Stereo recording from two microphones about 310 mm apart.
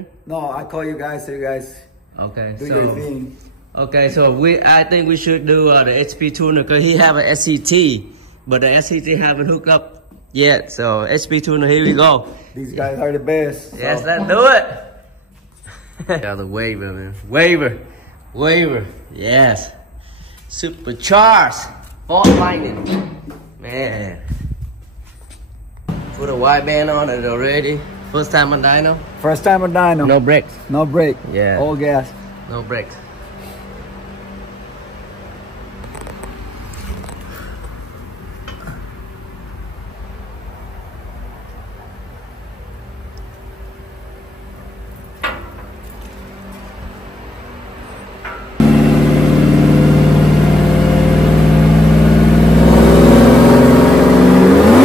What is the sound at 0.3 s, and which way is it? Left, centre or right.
A man's voice, centre.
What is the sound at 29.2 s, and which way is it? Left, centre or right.
Speech, centre.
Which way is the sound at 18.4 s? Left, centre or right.
Centre.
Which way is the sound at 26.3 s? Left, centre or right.
Centre.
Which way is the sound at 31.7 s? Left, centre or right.
Centre.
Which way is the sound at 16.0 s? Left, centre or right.
Centre.